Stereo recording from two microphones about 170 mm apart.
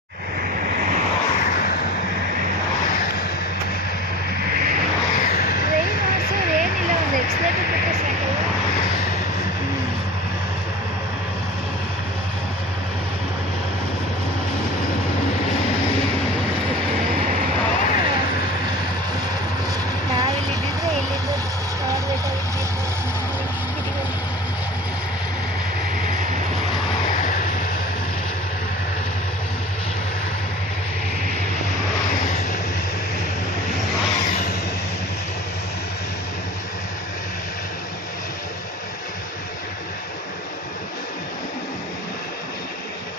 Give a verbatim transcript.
Rain also ಏನಿಲ್ಲ, ಒಂದು accelerator ಬಿಟ್ಟರೆ ಸಾಕಲ್ಲ. ನಾವಿಲ್ಲಿದ್ದಿದ್ರೆ ಇಲ್ಲಿಂದ ನೋಡ್ಬೇಕಾಗಿತ್ತು.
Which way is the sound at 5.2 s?
60° left (ahead or behind).